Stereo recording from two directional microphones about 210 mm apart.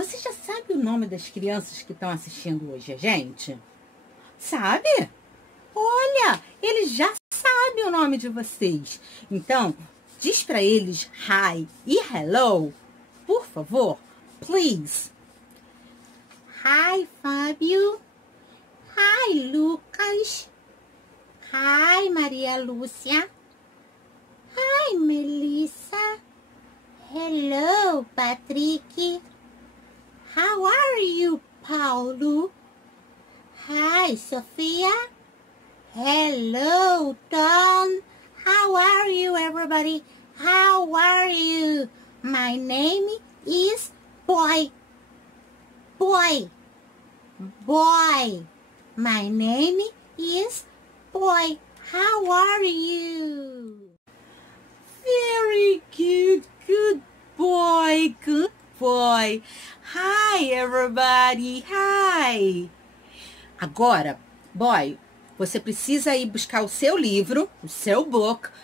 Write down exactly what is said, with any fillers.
Você já sabe o nome das crianças que estão assistindo hoje, gente? Sabe? Olha, eles já sabem o nome de vocês. Então, diz para eles hi e hello, por favor, please. Hi, Fábio. Hi, Lucas. Hi, Maria Lúcia. Hi, Melissa. Hello, Patrick. How are you, Paulo? Hi, Sophia. Hello, Tom. How are you, everybody? How are you? My name is Boy. Boy. Boy. My name is Boy. How are you? Very good. Good boy. Good boy. Hi, everybody. Hi. Agora, boy, você precisa ir buscar o seu livro, o seu book,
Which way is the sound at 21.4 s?
20° left (ahead or behind).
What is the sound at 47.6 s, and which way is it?
A child's voice, 15° left (ahead or behind).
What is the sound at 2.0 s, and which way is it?
Speech, 5° left (ahead or behind).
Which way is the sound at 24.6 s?
20° left (ahead or behind).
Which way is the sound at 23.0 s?
20° left (ahead or behind).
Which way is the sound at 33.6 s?
20° left (ahead or behind).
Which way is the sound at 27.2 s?
20° left (ahead or behind).